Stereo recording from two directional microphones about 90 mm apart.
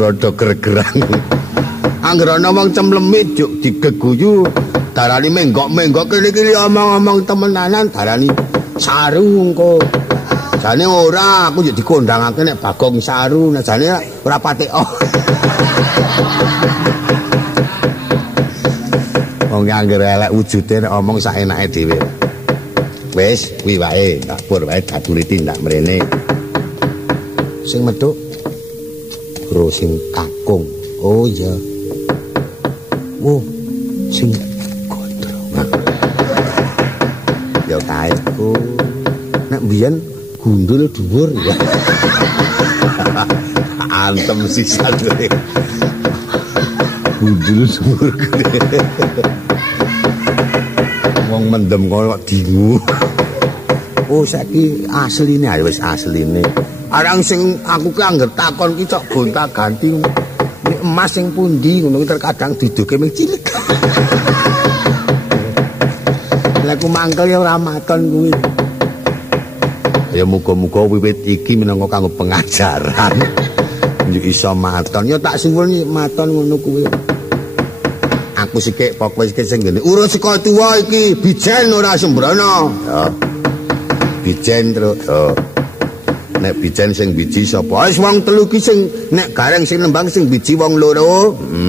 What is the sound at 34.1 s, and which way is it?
Speech, 40° left (ahead or behind).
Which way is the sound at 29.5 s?
35° left (ahead or behind).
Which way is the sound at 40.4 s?
35° left (ahead or behind).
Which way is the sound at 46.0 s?
40° left (ahead or behind).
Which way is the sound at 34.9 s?
40° left (ahead or behind).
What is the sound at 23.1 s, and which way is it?
Speech, 40° left (ahead or behind).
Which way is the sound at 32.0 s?
35° left (ahead or behind).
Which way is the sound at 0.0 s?
35° left (ahead or behind).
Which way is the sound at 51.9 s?
30° left (ahead or behind).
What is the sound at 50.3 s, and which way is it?
Music, 30° left (ahead or behind).